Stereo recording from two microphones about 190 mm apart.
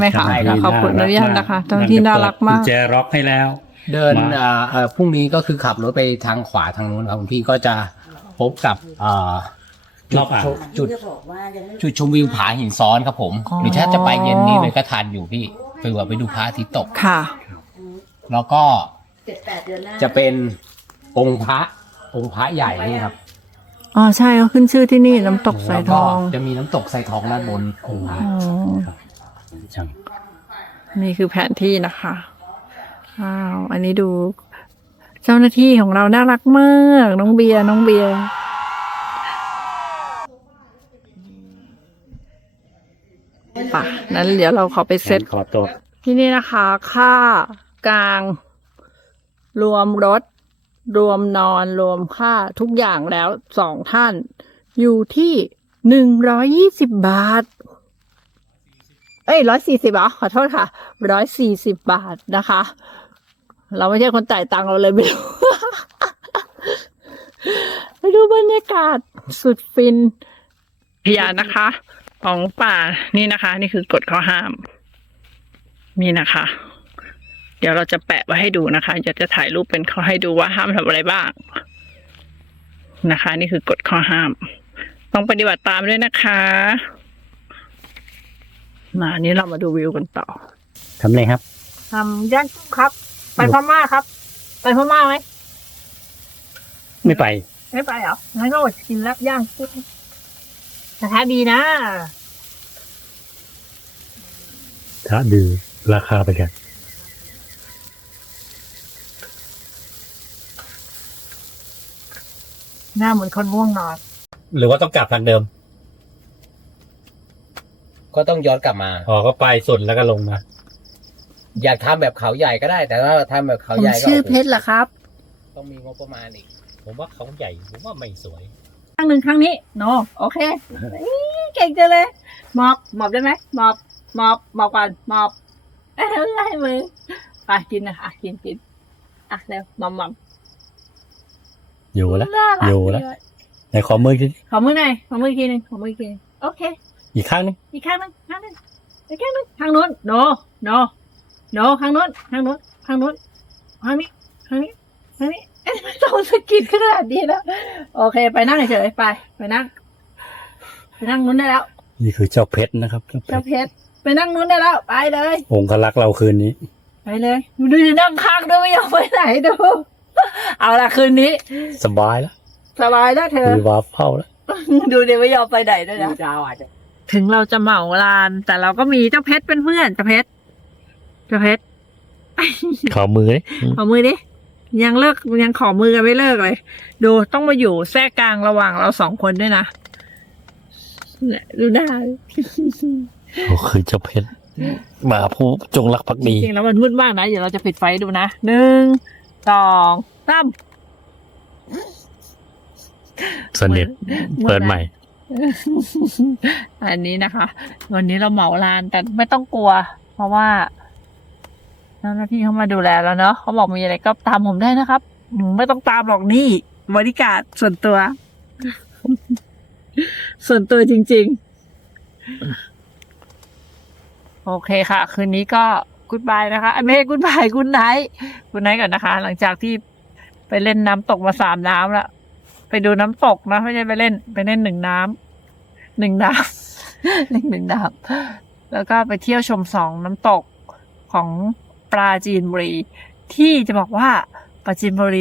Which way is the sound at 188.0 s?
25° right (ahead or behind).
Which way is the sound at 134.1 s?
5° left (ahead or behind).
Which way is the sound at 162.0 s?
15° left (ahead or behind).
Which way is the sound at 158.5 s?
15° left (ahead or behind).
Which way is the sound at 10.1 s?
60° left (ahead or behind).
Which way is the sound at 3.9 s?
10° left (ahead or behind).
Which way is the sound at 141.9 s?
15° left (ahead or behind).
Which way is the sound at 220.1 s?
15° right (ahead or behind).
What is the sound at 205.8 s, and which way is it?
Speech, 55° left (ahead or behind).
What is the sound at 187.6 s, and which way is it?
Speech, 5° right (ahead or behind).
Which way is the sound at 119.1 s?
20° right (ahead or behind).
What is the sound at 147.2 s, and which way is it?
Speech, 15° left (ahead or behind).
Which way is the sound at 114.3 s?
20° right (ahead or behind).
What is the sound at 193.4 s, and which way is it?
Speech, 40° right (ahead or behind).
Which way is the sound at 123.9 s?
15° right (ahead or behind).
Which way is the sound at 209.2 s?
15° left (ahead or behind).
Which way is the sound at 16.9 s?
10° right (ahead or behind).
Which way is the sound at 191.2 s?
35° right (ahead or behind).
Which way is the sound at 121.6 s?
50° right (ahead or behind).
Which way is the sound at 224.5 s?
5° left (ahead or behind).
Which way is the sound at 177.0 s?
20° right (ahead or behind).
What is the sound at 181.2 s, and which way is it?
Speech, 5° right (ahead or behind).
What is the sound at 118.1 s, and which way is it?
Speech, 50° right (ahead or behind).